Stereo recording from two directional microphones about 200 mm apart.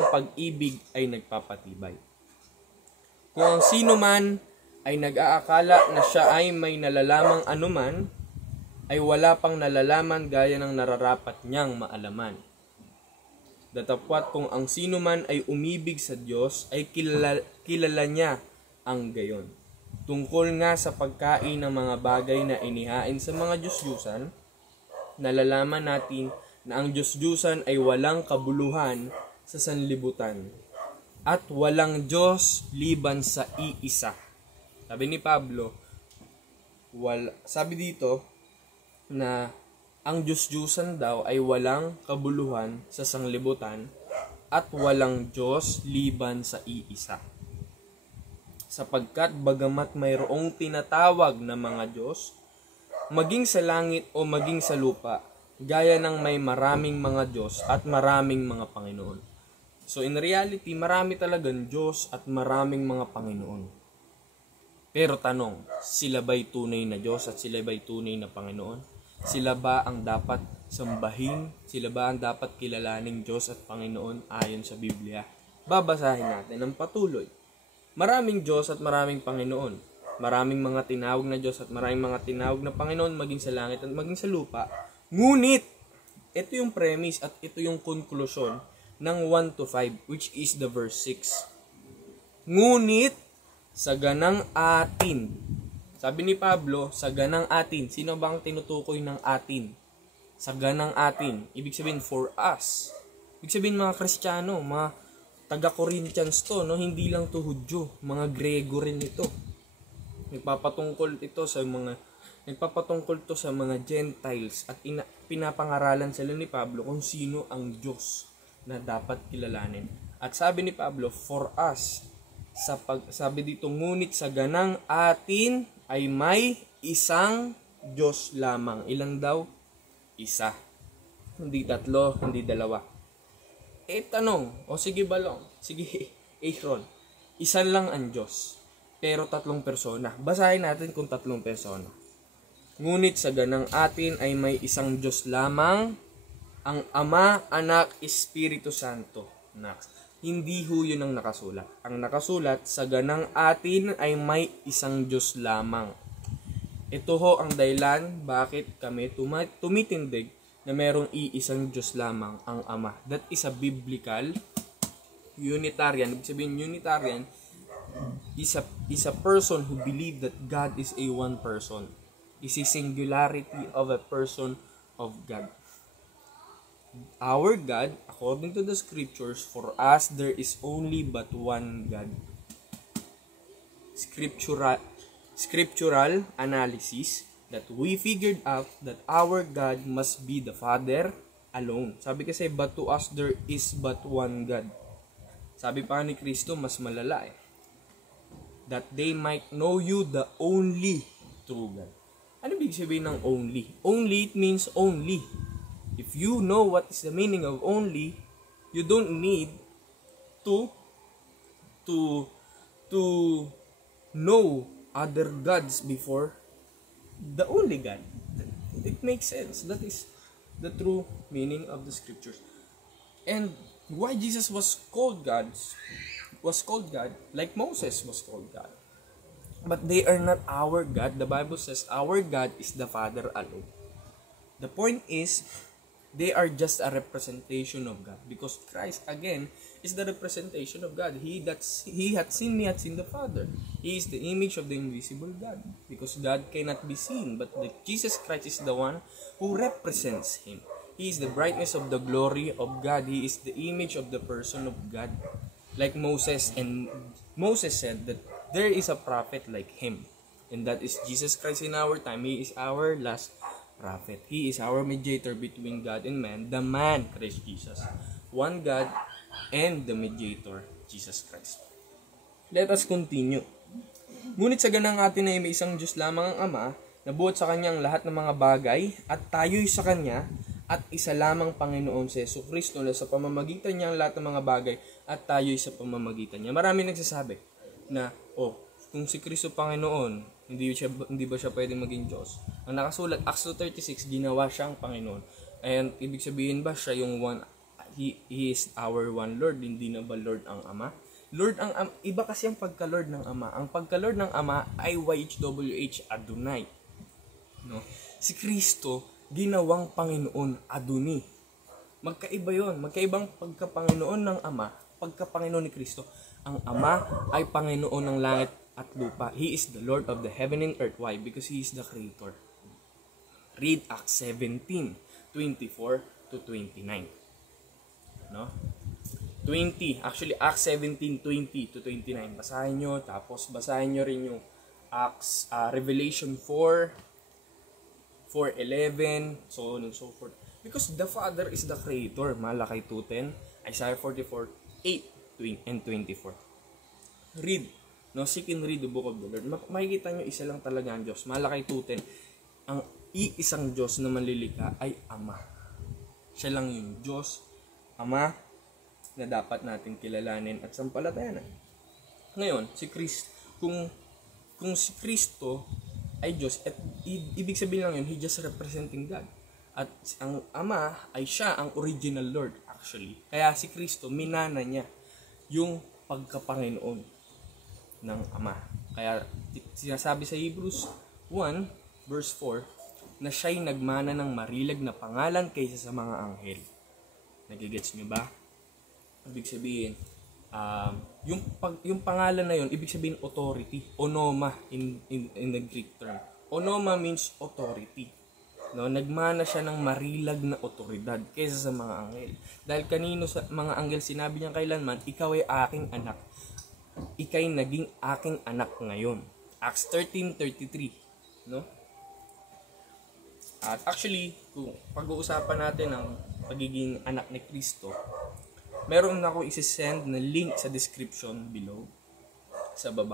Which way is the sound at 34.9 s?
5° right (ahead or behind).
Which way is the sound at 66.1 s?
5° right (ahead or behind).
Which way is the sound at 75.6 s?
5° right (ahead or behind).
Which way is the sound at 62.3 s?
5° right (ahead or behind).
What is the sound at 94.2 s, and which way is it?
Speech, 5° right (ahead or behind).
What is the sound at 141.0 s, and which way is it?
Speech, 5° right (ahead or behind).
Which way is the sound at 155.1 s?
10° right (ahead or behind).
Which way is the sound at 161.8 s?
5° right (ahead or behind).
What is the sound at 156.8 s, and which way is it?
Speech, 5° right (ahead or behind).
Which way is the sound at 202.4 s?
5° right (ahead or behind).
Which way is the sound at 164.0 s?
Centre (ahead or behind).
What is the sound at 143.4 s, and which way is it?
Speech, 10° right (ahead or behind).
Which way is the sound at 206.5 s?
5° right (ahead or behind).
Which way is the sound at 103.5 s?
10° right (ahead or behind).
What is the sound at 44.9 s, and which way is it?
Speech, 5° right (ahead or behind).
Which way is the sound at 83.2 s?
5° right (ahead or behind).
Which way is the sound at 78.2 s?
5° right (ahead or behind).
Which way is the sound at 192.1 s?
10° right (ahead or behind).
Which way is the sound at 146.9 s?
10° right (ahead or behind).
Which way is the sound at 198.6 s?
5° right (ahead or behind).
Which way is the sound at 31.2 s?
5° right (ahead or behind).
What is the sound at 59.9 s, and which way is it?
Speech, 5° right (ahead or behind).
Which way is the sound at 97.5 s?
10° right (ahead or behind).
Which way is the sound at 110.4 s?
5° right (ahead or behind).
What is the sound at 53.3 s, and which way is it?
Speech, 5° right (ahead or behind).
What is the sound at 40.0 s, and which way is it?
Speech, 10° right (ahead or behind).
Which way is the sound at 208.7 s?
5° right (ahead or behind).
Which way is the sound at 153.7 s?
5° right (ahead or behind).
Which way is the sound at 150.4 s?
5° right (ahead or behind).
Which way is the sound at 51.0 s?
5° right (ahead or behind).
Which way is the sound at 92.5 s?
5° right (ahead or behind).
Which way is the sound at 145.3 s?
5° right (ahead or behind).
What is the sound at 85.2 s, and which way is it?
A man's voice, 10° right (ahead or behind).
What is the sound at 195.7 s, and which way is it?
Speech, 5° right (ahead or behind).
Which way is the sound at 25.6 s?
5° right (ahead or behind).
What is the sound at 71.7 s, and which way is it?
A man's voice, 5° right (ahead or behind).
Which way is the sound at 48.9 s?
10° right (ahead or behind).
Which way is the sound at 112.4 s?
5° right (ahead or behind).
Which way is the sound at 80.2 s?
5° right (ahead or behind).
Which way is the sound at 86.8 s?
10° right (ahead or behind).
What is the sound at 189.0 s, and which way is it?
Speech, 10° right (ahead or behind).